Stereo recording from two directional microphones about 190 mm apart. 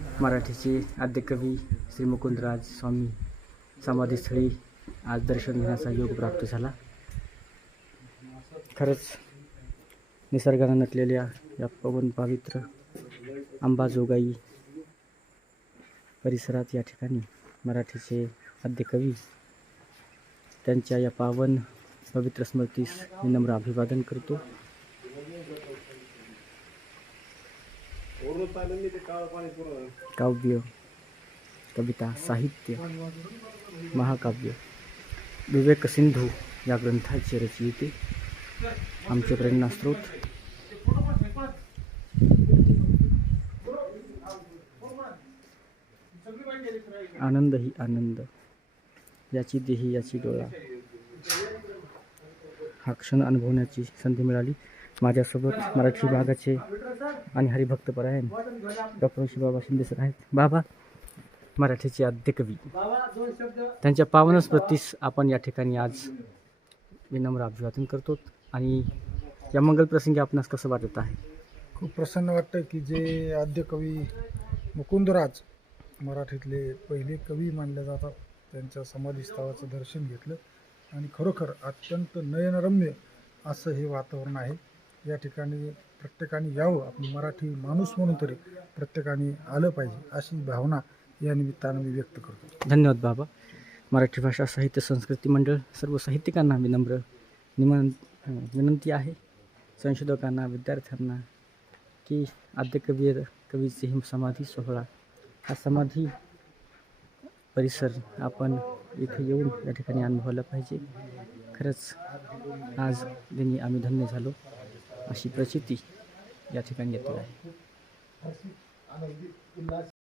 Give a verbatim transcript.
मराठीचे आद्यकवी श्री मुकुंदराज स्वामी समाधीस्थळी आज दर्शन घेण्याचा योग प्राप्त झाला। खरंच निसर्गानं नटलेल्या या पवन पवित्र अंबाजोगाई परिसरात या ठिकाणी मराठीचे आद्यकवी त्यांच्या या पावन पवित्र स्मृतीस विनम्र अभिवादन करतो। काव्य, कविता, साहित्य, महाकाव्य विवेक सिंधू या ग्रंथाचे रचयिते, आमचे प्रेरणास्रोत आनंद ही आनंद, याची देही याची डोळा, हा क्षण अनुभवण्याची संधी मिळाली। माझ्यासोबत मराठी विभागाचे आणि हरिभक्तपरायण डॉक्टर शिवबाबा शिंदे सर आहेत। बाबा मराठीचे आद्यकवी, त्यांच्या पावन स्मृतीस आपण या ठिकाणी आज विनम्र अभिवादन करतो आणि या मंगल प्रसंगी आपणास कसं वाटत आहे? खूप प्रसन्न वाटतं की जे आद्यकवी मुकुंदराज मराठीतले पहिले कवी मानले जातात त्यांच्या समाधीस्थळाचं दर्शन घेतलं आणि खरोखर अत्यंत नयनरम्य असं हे वातावरण आहे। या ठिकाणी प्रत्येकाने यावं, आपण मराठी माणूस म्हणून तरी प्रत्येकाने आलं पाहिजे अशी भावना या निमित्तानं मी व्यक्त करतो। धन्यवाद बाबा। मराठी भाषा साहित्य संस्कृती मंडळ सर्व साहित्यिकांना विनम्र निमन विनंती आहे, संशोधकांना, विद्यार्थ्यांना की आद्यकवी कवीचे ही समाधी सोहळा, हा समाधी परिसर आपण इथे येऊन या ठिकाणी अनुभवलं पाहिजे। खरंच आज दिनी आम्ही धन्य झालो अशी प्रचिती या ठिकाणी येते आहे।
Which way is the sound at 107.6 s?
5° right (ahead or behind).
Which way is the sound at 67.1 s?
10° right (ahead or behind).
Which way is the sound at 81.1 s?
5° left (ahead or behind).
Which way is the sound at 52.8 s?
Centre (ahead or behind).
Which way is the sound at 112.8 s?
5° right (ahead or behind).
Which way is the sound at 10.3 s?
5° left (ahead or behind).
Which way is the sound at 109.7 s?
5° right (ahead or behind).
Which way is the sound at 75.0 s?
10° left (ahead or behind).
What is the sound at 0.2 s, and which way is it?
Speech, 15° left (ahead or behind).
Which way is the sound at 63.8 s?
5° right (ahead or behind).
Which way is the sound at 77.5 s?
30° left (ahead or behind).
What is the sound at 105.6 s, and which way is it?
Speech, 25° right (ahead or behind).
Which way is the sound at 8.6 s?
10° left (ahead or behind).